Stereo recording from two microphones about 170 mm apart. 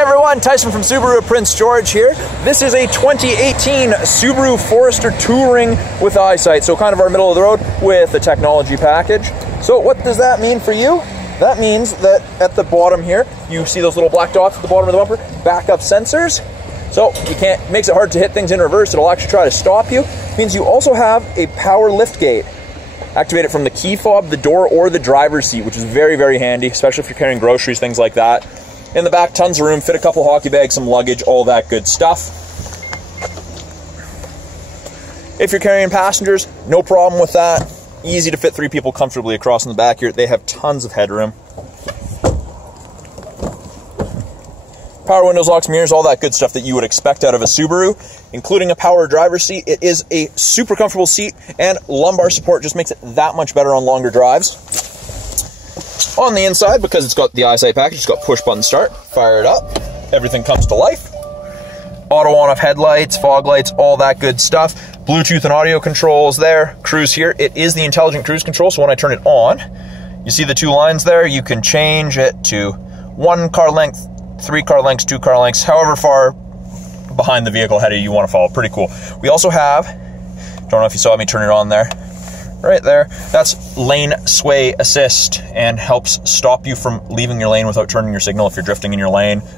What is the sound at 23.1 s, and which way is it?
Speech, 15° left (ahead or behind).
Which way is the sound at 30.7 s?
25° right (ahead or behind).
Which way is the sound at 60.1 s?
40° right (ahead or behind).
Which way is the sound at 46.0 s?
20° right (ahead or behind).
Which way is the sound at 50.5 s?
Centre (ahead or behind).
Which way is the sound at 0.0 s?
5° right (ahead or behind).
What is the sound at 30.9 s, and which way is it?
Speech, 15° right (ahead or behind).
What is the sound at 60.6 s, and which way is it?
Speech, 15° right (ahead or behind).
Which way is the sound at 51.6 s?
5° right (ahead or behind).